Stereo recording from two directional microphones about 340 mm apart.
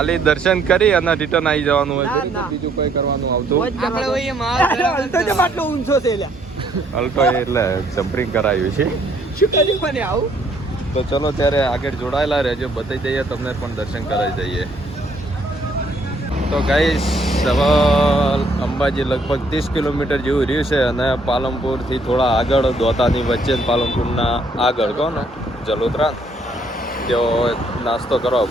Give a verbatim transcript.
ખાલી દર્શન કરી અને રિટર્ન આવી જવાનું હોય, બીજું કઈ કરવાનું આવતું. આટલો ઊંચો છે અલ્ટો એટલે જમ્પિંગ કરાયું છે. શું કરી મને આવું? તો ચલો ત્યારે આગળ જોડાયેલા રહેજો, બતાવી દઈએ તમને પણ દર્શન કરાવી દઈએ. તો ગાઈસ હવે અંબાજી લગભગ ત્રીસ કિલોમીટર જેવું રહ્યું છે અને પાલનપુરથી થોડા આગળ દોતાની વચ્ચે પાલનપુરના આગળ કહો ને જલોત્રા તેઓ નાસ્તો કરવા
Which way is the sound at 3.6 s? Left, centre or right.
Centre.